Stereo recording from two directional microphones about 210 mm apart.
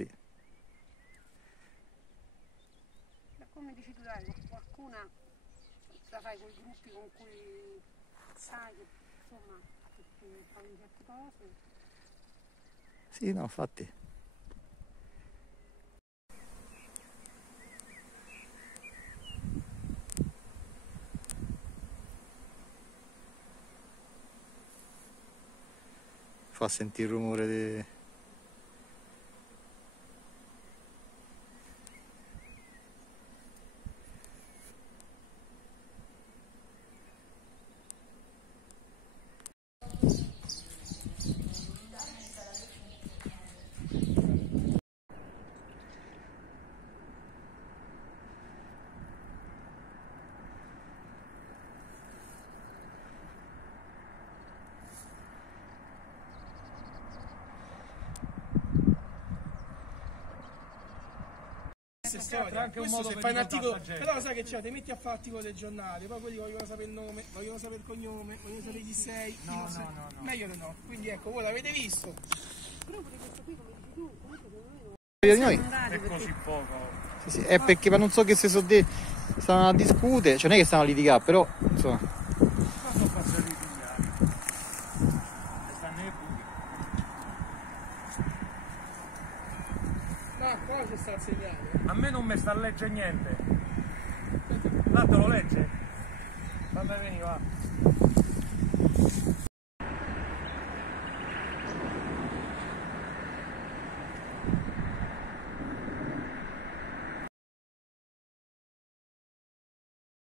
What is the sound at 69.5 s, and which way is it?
Speech, 50° right (ahead or behind).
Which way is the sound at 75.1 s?
Centre (ahead or behind).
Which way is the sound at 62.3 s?
25° right (ahead or behind).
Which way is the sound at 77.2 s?
Centre (ahead or behind).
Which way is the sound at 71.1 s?
35° right (ahead or behind).